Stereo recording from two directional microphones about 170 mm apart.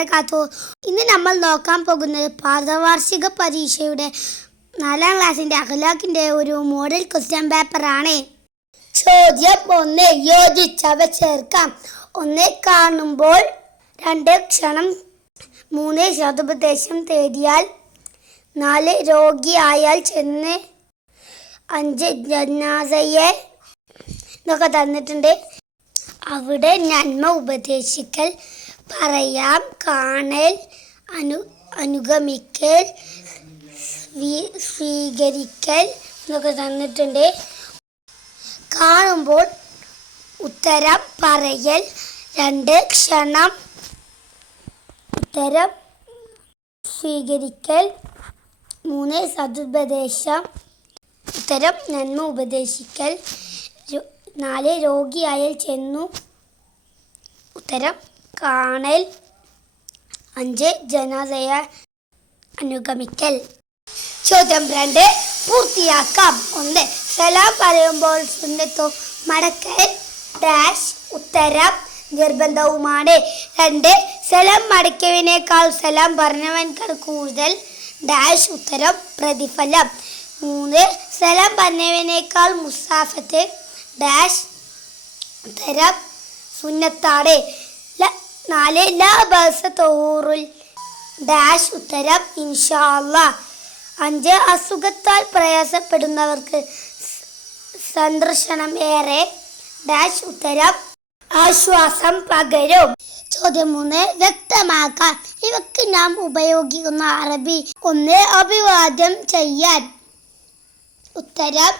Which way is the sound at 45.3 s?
5° left (ahead or behind).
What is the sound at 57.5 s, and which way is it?
A woman's voice, centre (ahead or behind).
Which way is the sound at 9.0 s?
30° right (ahead or behind).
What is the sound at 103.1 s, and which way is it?
A child's voice, 20° right (ahead or behind).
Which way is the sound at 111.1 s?
25° right (ahead or behind).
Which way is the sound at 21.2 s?
5° right (ahead or behind).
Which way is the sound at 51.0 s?
Centre (ahead or behind).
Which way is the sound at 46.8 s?
5° left (ahead or behind).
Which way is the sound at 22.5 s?
10° right (ahead or behind).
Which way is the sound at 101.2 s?
35° right (ahead or behind).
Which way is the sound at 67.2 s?
5° right (ahead or behind).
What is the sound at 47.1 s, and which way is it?
A child's voice, 5° left (ahead or behind).